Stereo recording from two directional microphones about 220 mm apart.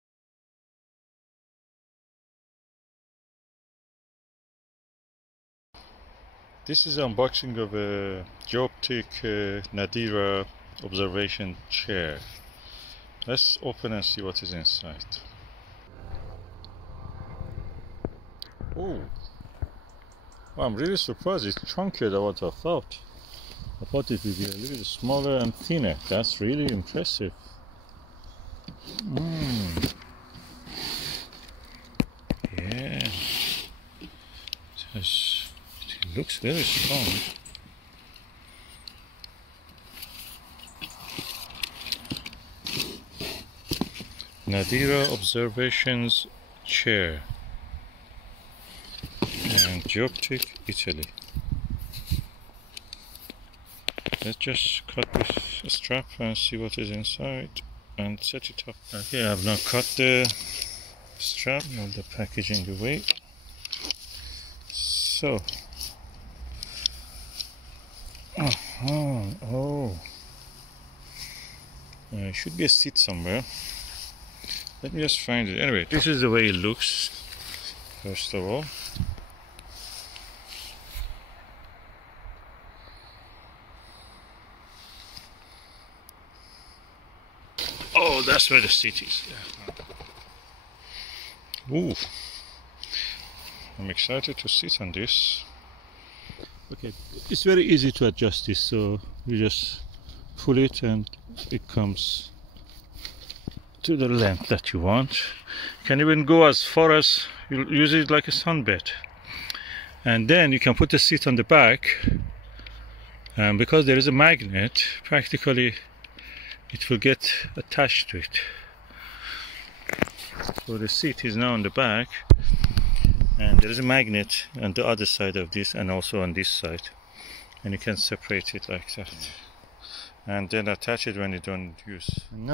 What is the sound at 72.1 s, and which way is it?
Speech, centre (ahead or behind).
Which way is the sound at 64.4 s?
15° right (ahead or behind).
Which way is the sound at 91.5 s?
20° right (ahead or behind).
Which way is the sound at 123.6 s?
10° right (ahead or behind).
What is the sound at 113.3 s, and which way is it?
Speech, 45° right (ahead or behind).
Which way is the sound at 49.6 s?
10° right (ahead or behind).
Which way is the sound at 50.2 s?
10° right (ahead or behind).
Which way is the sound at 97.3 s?
10° right (ahead or behind).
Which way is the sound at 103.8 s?
25° right (ahead or behind).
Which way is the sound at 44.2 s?
10° right (ahead or behind).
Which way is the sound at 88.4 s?
25° right (ahead or behind).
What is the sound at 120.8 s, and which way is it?
Speech, 15° right (ahead or behind).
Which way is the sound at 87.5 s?
30° right (ahead or behind).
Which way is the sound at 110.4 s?
40° right (ahead or behind).